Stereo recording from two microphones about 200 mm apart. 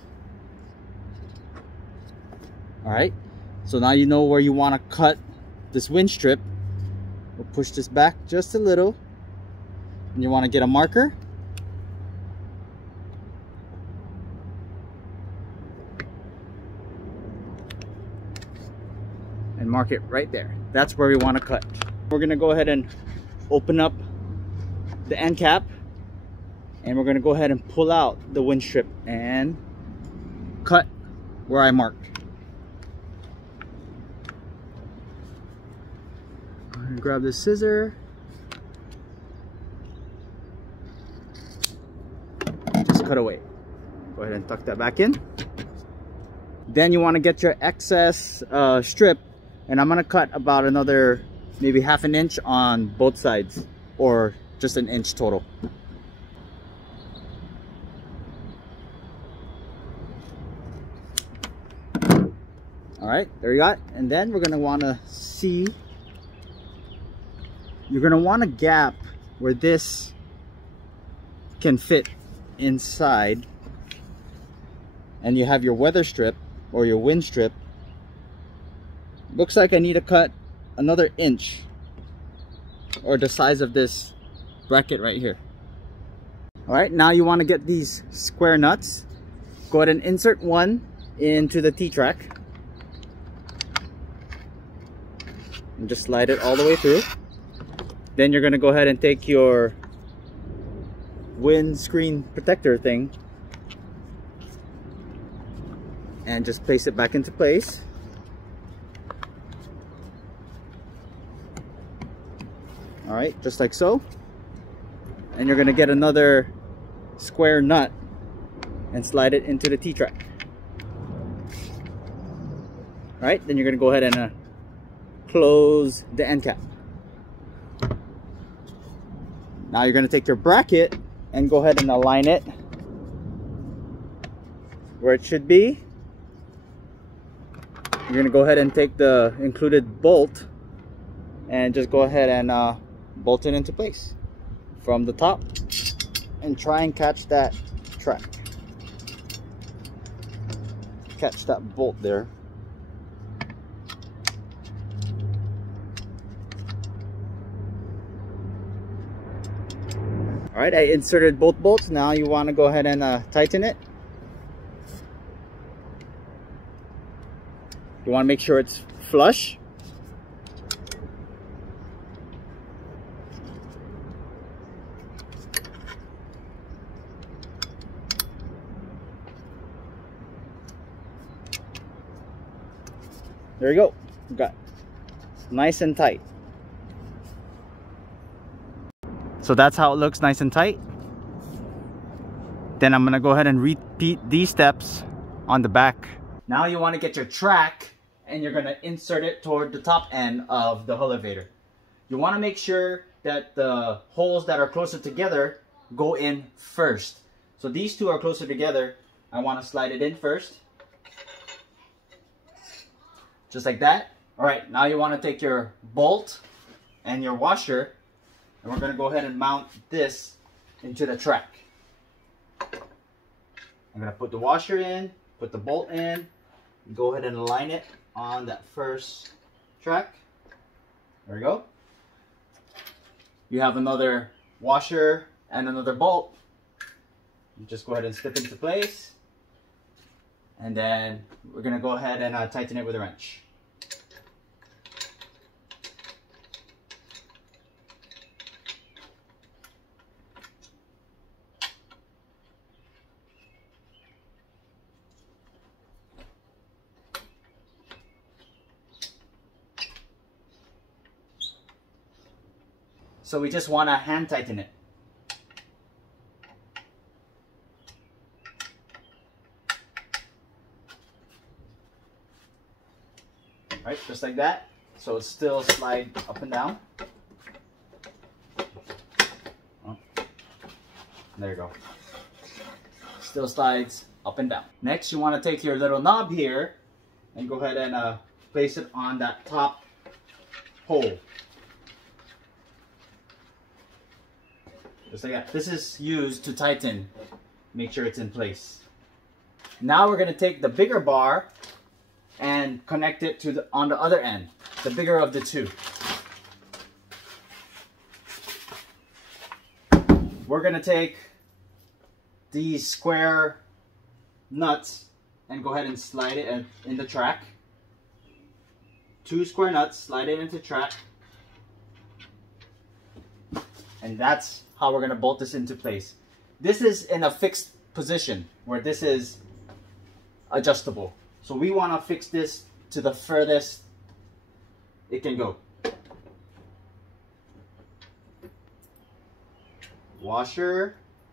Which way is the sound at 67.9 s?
15° left (ahead or behind).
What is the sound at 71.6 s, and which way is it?
Speech, 25° left (ahead or behind).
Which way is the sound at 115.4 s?
15° left (ahead or behind).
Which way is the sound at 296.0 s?
20° right (ahead or behind).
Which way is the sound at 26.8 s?
5° left (ahead or behind).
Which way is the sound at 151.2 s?
15° left (ahead or behind).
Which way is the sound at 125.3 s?
10° left (ahead or behind).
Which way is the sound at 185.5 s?
5° left (ahead or behind).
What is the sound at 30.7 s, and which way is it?
Speech, 20° left (ahead or behind).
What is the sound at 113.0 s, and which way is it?
Speech, 20° left (ahead or behind).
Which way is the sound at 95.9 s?
10° left (ahead or behind).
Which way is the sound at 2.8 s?
20° left (ahead or behind).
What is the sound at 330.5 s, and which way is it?
Speech, 15° right (ahead or behind).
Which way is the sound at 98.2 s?
10° left (ahead or behind).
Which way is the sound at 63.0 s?
20° left (ahead or behind).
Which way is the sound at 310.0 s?
15° right (ahead or behind).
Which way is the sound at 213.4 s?
15° right (ahead or behind).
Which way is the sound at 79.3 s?
25° left (ahead or behind).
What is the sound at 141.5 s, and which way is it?
Speech, 10° left (ahead or behind).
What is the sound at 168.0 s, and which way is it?
Speech, 10° left (ahead or behind).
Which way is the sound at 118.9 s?
10° left (ahead or behind).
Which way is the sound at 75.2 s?
25° left (ahead or behind).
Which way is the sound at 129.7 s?
20° left (ahead or behind).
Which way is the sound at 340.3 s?
10° right (ahead or behind).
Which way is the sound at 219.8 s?
20° right (ahead or behind).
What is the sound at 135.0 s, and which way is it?
Speech, 10° left (ahead or behind).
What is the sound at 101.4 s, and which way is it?
Speech, 15° left (ahead or behind).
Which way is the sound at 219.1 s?
Centre (ahead or behind).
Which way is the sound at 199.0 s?
15° right (ahead or behind).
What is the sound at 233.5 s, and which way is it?
A man's voice, 25° right (ahead or behind).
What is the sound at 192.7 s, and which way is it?
Speech, 5° right (ahead or behind).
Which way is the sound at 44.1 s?
10° left (ahead or behind).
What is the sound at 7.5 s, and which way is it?
Speech, 15° left (ahead or behind).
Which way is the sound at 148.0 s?
15° left (ahead or behind).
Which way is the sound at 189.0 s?
5° right (ahead or behind).